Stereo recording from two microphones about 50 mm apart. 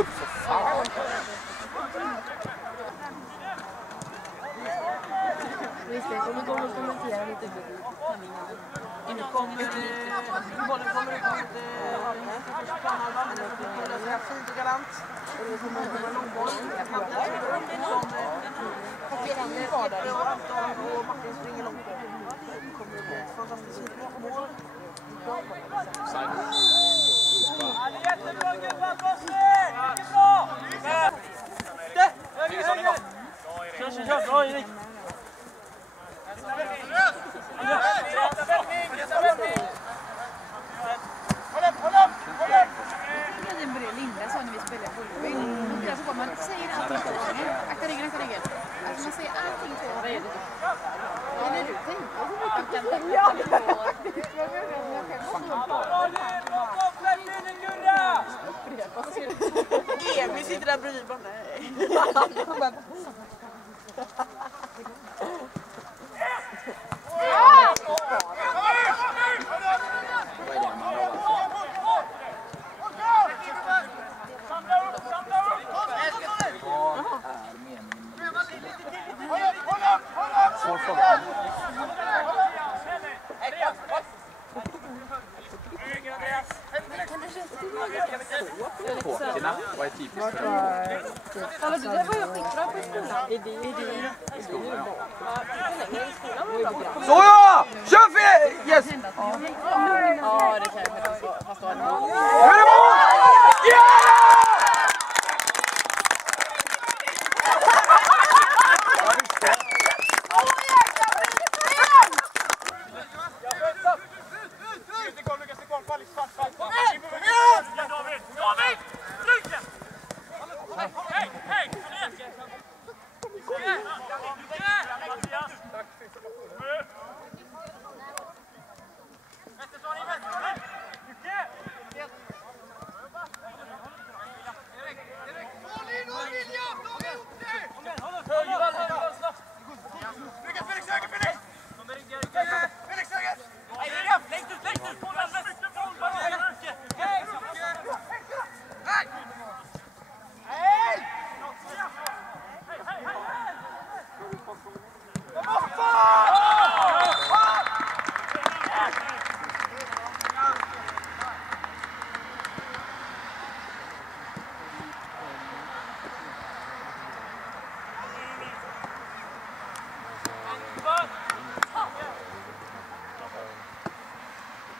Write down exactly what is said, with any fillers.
Visst, det kommer gå och kommentera lite på kammingen. Nu kommer bollen kommer ut mot planhalvan, men det kommer att säga fint och galant. Och det kommer att vara långboll som Hockey var där och Anton och Martin springer långt. Det kommer att bli ett fantastiskt mål. Ja, det är jättebra gubbar, Bosse! Mycket bra! Det! Höger, höger! Kör, kör, kör! Bra, Erik! Det börjar linda så när vi spelar fotboll. Alltså får man säger allting två gånger. Akta ryggen, akta ryggen. Alltså man säger allting två gånger. Ja, när du tänker så mycket kan du göra det. Emil sitter där bredvid bara, nej. Vad är typiskt för det? Ja, men det där var jag skitbra på i skolan. I din, i din. I skolan, ja. Så ja! Kör för! Yes! Ja, det kan jag faktiskt vara. Fast då är det mål. Nu är det mål! Ja!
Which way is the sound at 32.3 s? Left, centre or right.
Centre.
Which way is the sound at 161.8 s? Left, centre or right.
Centre.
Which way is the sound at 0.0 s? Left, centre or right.
Centre.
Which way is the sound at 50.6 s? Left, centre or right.
Centre.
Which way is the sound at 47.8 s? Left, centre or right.
Centre.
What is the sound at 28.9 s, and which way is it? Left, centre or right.
Chop, centre.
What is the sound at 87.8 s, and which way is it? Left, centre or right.
Speech, centre.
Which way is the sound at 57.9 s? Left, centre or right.
Centre.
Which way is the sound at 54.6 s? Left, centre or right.
Left.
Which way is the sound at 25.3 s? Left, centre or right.
Centre.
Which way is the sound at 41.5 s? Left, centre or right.
Centre.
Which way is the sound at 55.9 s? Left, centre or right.
Left.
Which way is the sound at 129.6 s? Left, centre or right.
Centre.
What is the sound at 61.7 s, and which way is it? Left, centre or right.
Speech, centre.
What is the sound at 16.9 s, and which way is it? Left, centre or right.
Speech, left.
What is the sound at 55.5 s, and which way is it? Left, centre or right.
Speech, left.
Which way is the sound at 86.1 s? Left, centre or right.
Centre.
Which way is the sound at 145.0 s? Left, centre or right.
Centre.